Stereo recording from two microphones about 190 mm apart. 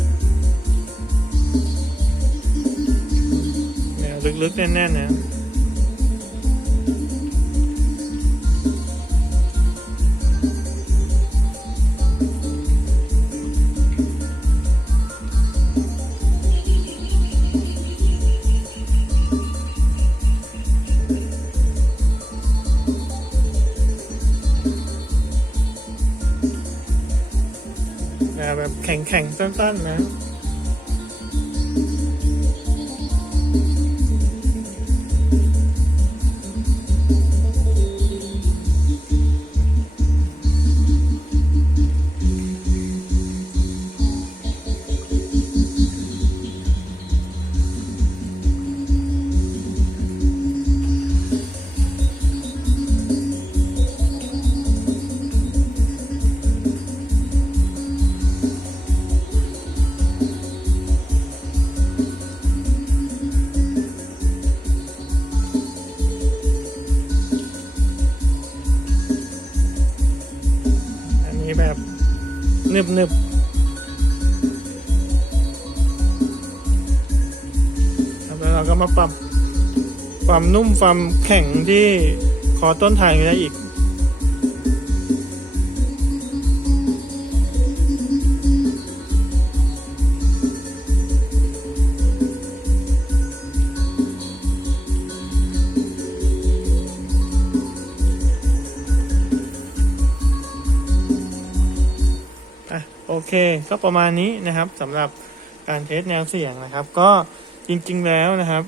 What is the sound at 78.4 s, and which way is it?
Music, 45° right (ahead or behind).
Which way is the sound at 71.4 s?
45° right (ahead or behind).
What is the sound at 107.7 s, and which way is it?
Speech, 35° right (ahead or behind).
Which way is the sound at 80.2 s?
40° right (ahead or behind).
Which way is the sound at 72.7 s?
40° right (ahead or behind).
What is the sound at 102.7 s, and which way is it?
Speech, 40° right (ahead or behind).